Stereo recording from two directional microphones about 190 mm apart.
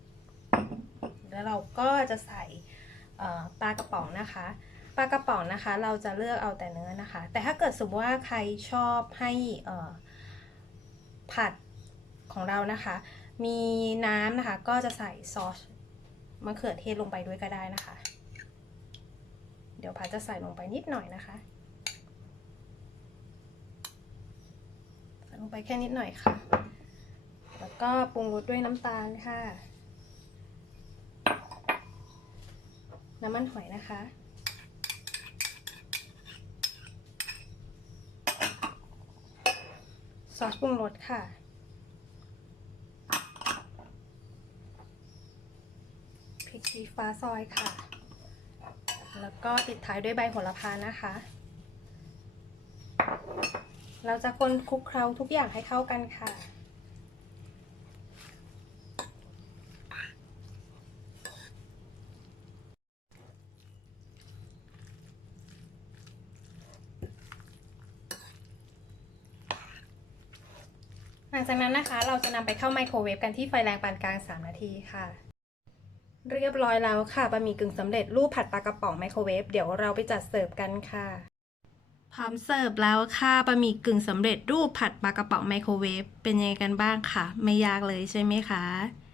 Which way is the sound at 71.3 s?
5° left (ahead or behind).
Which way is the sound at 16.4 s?
Centre (ahead or behind).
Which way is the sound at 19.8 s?
Centre (ahead or behind).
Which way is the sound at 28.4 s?
20° left (ahead or behind).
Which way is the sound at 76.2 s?
5° left (ahead or behind).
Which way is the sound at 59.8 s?
5° right (ahead or behind).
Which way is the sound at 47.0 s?
15° left (ahead or behind).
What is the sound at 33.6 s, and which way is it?
Speech, 10° left (ahead or behind).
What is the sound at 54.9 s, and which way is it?
A woman's voice, 20° left (ahead or behind).